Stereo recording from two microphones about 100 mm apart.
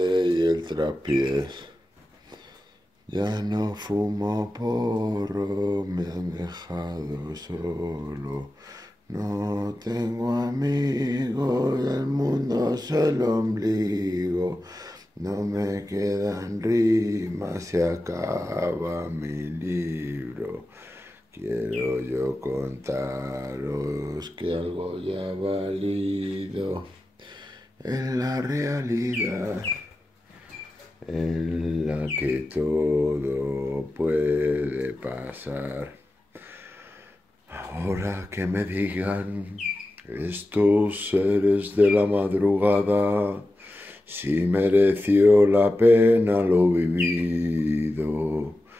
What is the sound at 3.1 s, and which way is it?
Mantra, 45° right (ahead or behind).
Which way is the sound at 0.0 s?
50° right (ahead or behind).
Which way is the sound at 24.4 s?
60° right (ahead or behind).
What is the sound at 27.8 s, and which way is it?
Bird, 40° right (ahead or behind).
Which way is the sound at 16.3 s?
35° right (ahead or behind).